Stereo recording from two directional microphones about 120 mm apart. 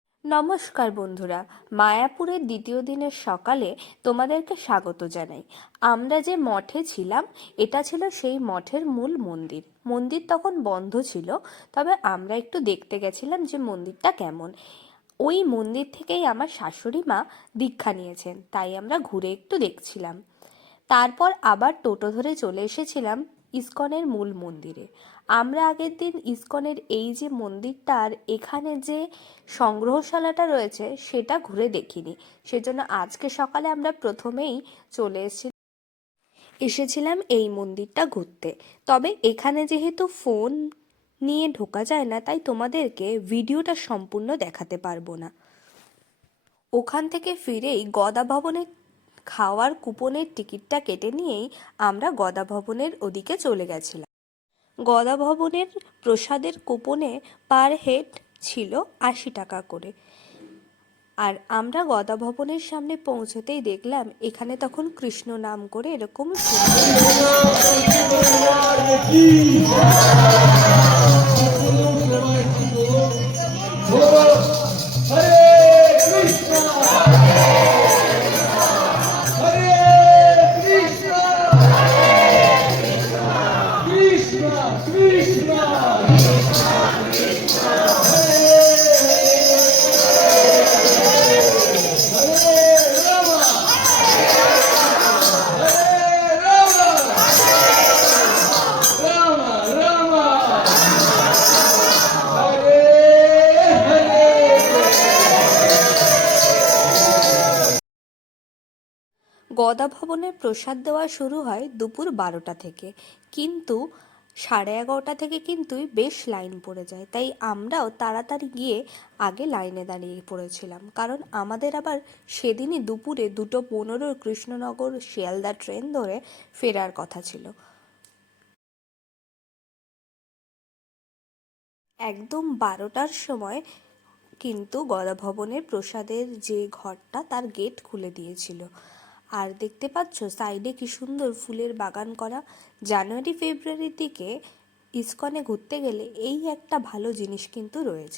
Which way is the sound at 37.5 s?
15° left (ahead or behind).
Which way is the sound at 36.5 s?
35° left (ahead or behind).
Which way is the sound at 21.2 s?
35° left (ahead or behind).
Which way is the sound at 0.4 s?
35° left (ahead or behind).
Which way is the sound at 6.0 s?
35° left (ahead or behind).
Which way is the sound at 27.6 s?
35° left (ahead or behind).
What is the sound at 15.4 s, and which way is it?
A woman's voice, 25° left (ahead or behind).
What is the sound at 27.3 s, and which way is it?
A woman's voice, 25° left (ahead or behind).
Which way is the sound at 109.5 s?
40° left (ahead or behind).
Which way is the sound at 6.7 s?
40° left (ahead or behind).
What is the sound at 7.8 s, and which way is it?
A woman's voice, 30° left (ahead or behind).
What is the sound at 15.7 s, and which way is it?
A woman's voice, 45° left (ahead or behind).